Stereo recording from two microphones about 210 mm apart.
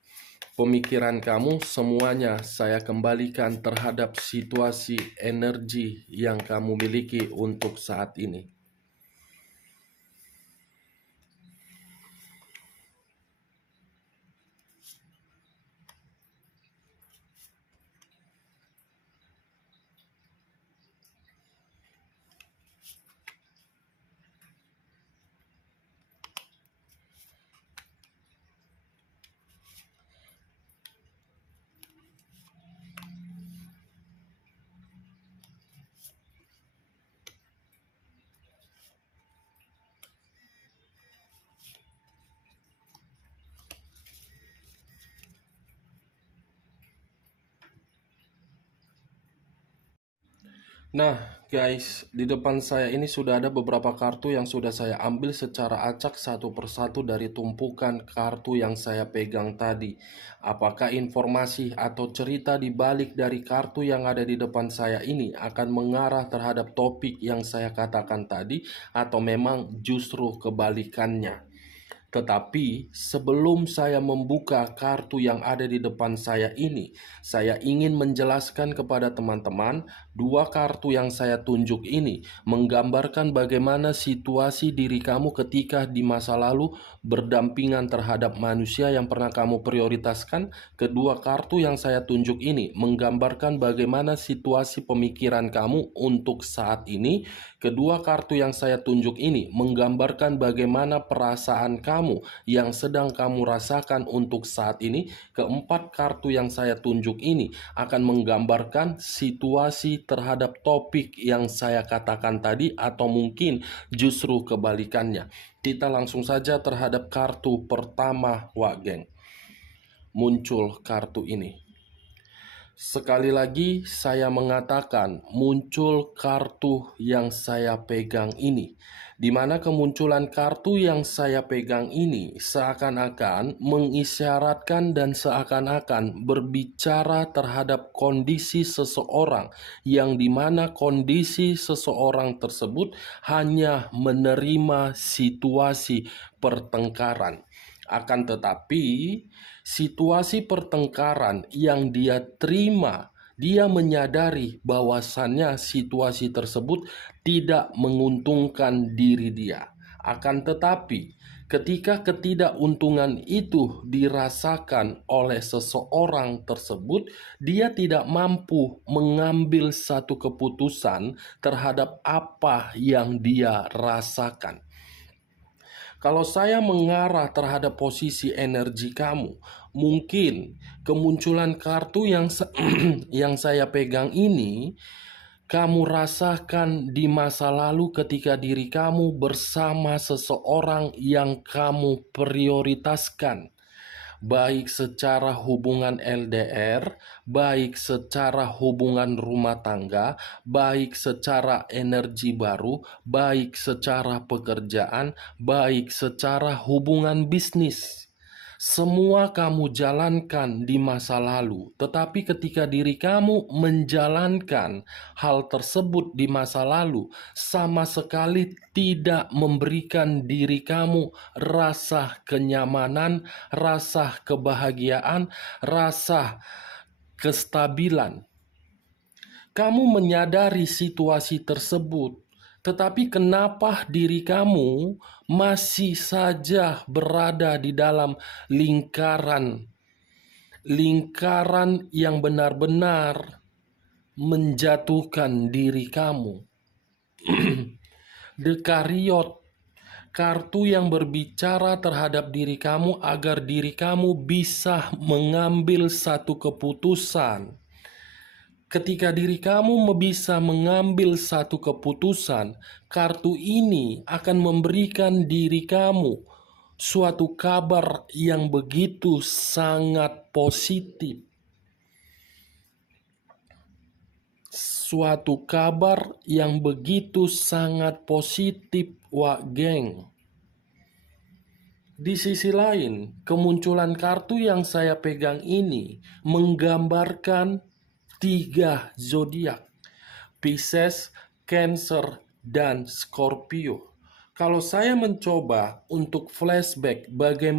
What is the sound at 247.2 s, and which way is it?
Throat clearing, 45° right (ahead or behind).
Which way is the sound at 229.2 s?
45° right (ahead or behind).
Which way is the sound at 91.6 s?
50° right (ahead or behind).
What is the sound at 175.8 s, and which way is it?
Speech, 45° right (ahead or behind).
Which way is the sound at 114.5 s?
50° right (ahead or behind).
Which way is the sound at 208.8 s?
50° right (ahead or behind).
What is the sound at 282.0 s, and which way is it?
Speech, 45° right (ahead or behind).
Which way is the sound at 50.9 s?
45° right (ahead or behind).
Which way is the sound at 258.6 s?
50° right (ahead or behind).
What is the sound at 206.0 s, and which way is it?
Speech, 50° right (ahead or behind).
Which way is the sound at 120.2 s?
45° right (ahead or behind).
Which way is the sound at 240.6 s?
50° right (ahead or behind).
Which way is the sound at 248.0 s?
45° right (ahead or behind).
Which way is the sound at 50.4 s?
45° right (ahead or behind).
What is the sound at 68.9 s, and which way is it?
Speech, 45° right (ahead or behind).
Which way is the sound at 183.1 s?
50° right (ahead or behind).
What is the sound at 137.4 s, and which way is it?
Speech, 50° right (ahead or behind).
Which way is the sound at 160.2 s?
45° right (ahead or behind).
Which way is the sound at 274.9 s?
45° right (ahead or behind).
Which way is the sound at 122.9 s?
45° right (ahead or behind).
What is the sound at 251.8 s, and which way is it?
Speech, 50° right (ahead or behind).